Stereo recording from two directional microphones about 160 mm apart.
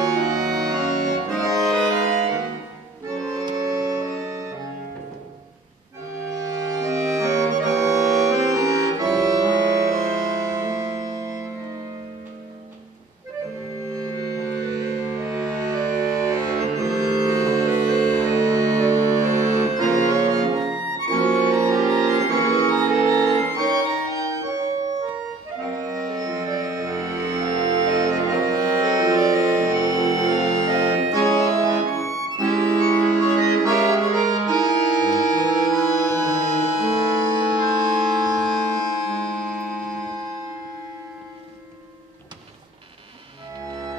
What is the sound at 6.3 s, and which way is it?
Accordion, 20° right (ahead or behind).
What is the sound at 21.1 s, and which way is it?
Organ, 20° right (ahead or behind).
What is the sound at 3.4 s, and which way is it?
Music, 20° right (ahead or behind).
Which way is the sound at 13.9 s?
20° right (ahead or behind).